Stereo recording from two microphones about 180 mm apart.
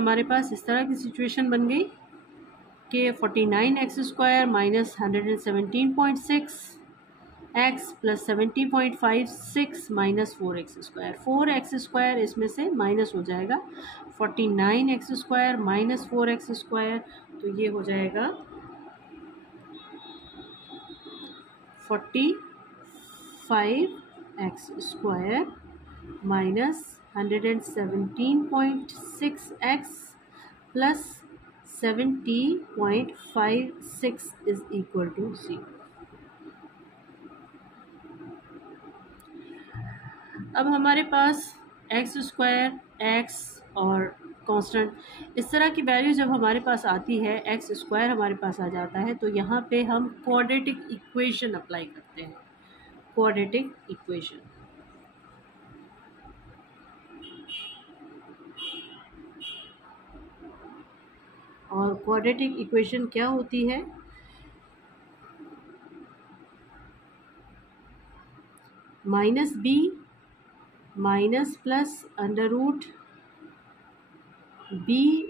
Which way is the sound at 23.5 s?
50° right (ahead or behind).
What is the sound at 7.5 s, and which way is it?
A woman's voice, 55° right (ahead or behind).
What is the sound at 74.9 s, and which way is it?
A woman's voice, 45° right (ahead or behind).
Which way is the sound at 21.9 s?
60° right (ahead or behind).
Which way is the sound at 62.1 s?
45° right (ahead or behind).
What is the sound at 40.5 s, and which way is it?
A woman's voice, 70° right (ahead or behind).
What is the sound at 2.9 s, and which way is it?
Speech, 55° right (ahead or behind).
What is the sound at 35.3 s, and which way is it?
A woman's voice, 45° right (ahead or behind).